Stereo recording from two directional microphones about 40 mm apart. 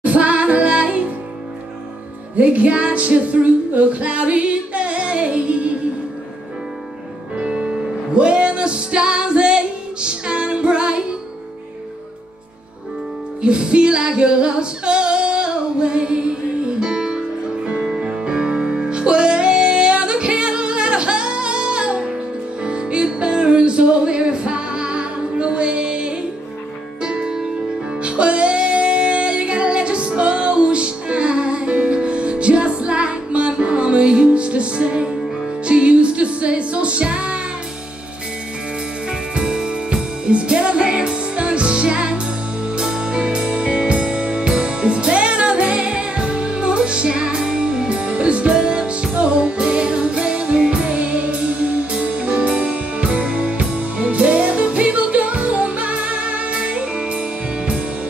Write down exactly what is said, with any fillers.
Find a light that guides you through a cloudy day. When the stars they shine bright, you feel like you're lost away. When the candle at home, it burns so very far away. Well, you gotta let your soul shine, just like my mama used to say. She used to say, so shine, it's better than sunshine, it's better than moonshine, but it's better, so better than the rain. And tell the people don't mind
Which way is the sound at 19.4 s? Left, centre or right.
Right.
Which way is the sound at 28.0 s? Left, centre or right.
Right.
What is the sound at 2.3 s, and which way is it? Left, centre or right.
Music, right.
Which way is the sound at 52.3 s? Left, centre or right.
Right.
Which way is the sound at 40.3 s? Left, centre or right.
Right.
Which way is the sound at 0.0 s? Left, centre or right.
Right.